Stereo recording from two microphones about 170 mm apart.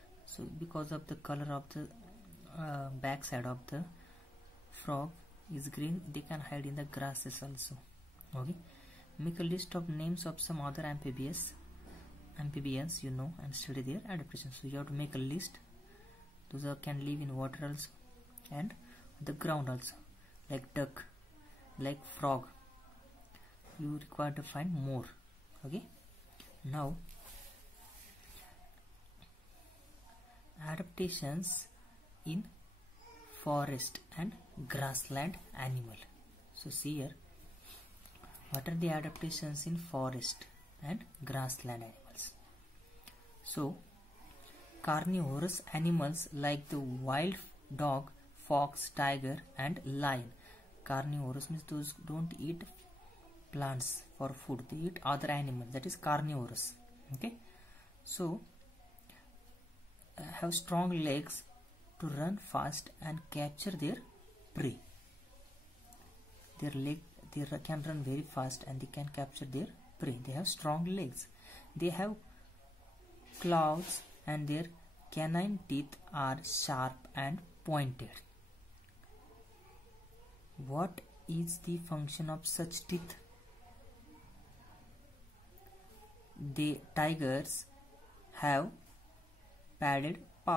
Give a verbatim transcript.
So because of the color of the uh, back side of the frog is green, they can hide in the grasses also. Okay, make a list of names of some other amphibians amphibians you know and study their adaptation. So you have to make a list. Those are can live in water also and the ground also, like duck, like frog. You require to find more. Okay, now adaptations in forest and grassland animal. So see here, what are the adaptations in forest and grassland animals? So carnivorous animals like the wild dog, fox, tiger and lion. Carnivorous means those don't eat plants for food, they eat other animals, that is carnivorous. Okay, so uh, have strong legs to run fast and capture their prey. Their leg, they can run very fast and they can capture their prey. They have strong legs. They have claws and their canine teeth are sharp and pointed. What is the function of such teeth? The tigers have padded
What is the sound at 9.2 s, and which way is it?
Speech, 5° left (ahead or behind).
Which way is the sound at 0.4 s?
10° left (ahead or behind).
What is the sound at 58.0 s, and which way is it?
Speech, 15° left (ahead or behind).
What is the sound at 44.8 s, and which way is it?
Speech, 15° left (ahead or behind).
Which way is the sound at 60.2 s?
10° left (ahead or behind).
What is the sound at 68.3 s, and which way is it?
Speech, 15° left (ahead or behind).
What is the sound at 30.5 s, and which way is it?
Speech, 10° left (ahead or behind).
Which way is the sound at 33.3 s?
10° left (ahead or behind).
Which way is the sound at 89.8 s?
15° left (ahead or behind).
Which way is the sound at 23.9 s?
10° left (ahead or behind).